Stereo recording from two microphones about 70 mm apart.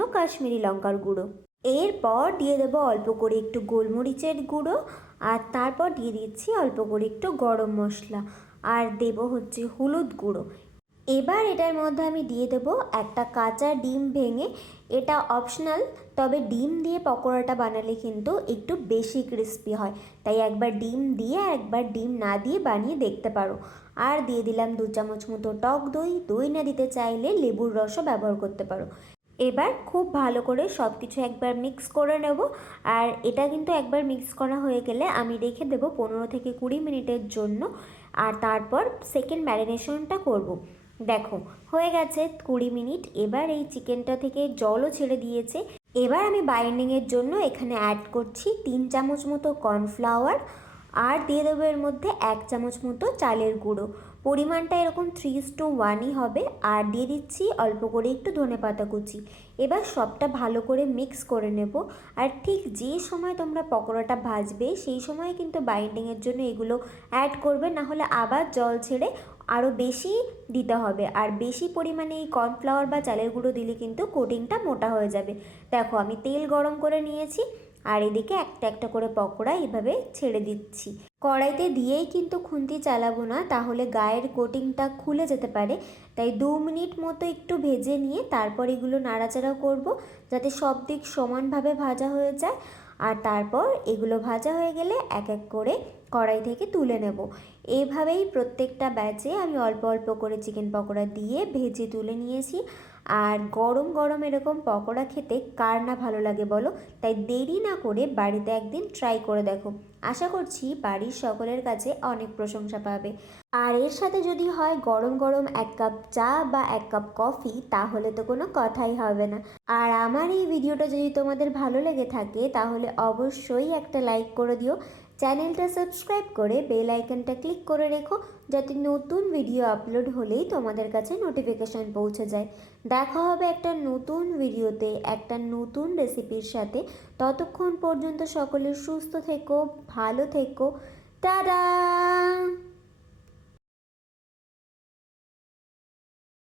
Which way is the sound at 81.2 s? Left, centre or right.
Right.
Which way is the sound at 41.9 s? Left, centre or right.
Right.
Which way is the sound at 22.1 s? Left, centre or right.
Right.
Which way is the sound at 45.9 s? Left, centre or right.
Right.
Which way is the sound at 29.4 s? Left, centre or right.
Right.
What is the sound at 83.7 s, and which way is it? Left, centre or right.
A woman's voice, right.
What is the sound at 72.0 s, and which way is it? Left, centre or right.
A woman's voice, right.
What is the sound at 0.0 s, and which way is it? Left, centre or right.
A woman's voice, right.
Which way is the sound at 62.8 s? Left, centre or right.
Right.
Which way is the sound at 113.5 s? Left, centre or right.
Right.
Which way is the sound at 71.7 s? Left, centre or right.
Right.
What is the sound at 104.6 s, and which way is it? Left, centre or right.
A woman's voice, right.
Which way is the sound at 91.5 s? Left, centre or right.
Right.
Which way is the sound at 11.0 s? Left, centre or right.
Right.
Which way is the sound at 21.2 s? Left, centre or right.
Right.